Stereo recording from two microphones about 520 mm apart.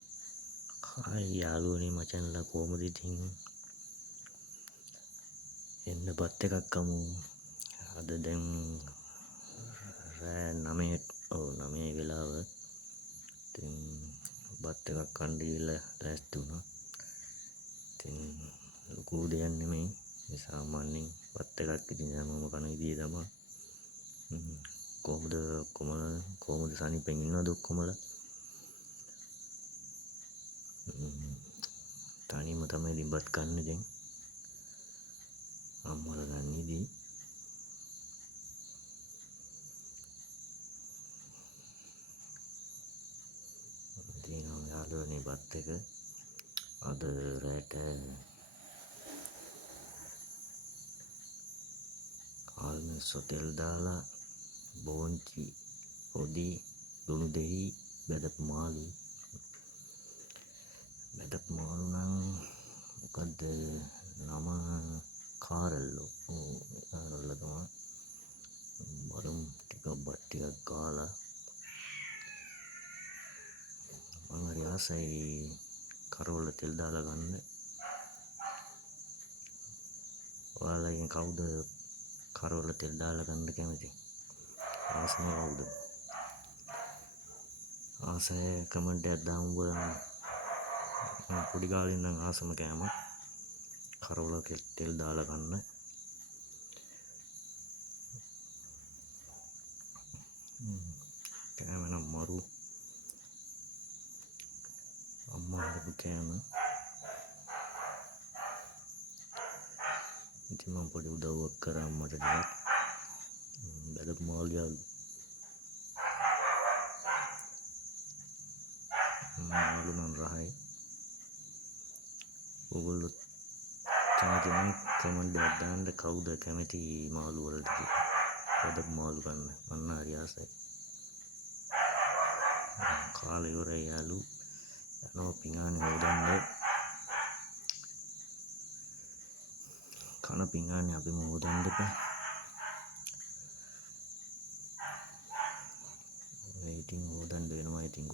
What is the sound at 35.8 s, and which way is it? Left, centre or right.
Cricket, right.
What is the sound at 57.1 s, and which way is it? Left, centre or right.
Cricket, right.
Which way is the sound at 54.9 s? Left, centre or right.
Right.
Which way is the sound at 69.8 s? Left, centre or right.
Right.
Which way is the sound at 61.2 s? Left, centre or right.
Right.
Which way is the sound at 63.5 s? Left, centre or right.
Right.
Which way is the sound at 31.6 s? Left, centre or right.
Right.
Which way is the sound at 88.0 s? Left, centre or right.
Right.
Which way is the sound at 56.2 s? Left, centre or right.
Right.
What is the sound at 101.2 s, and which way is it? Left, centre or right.
Cricket, right.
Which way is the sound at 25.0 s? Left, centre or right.
Right.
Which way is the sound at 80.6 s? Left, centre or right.
Right.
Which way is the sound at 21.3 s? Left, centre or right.
Right.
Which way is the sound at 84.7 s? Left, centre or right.
Right.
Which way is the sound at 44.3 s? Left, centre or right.
Right.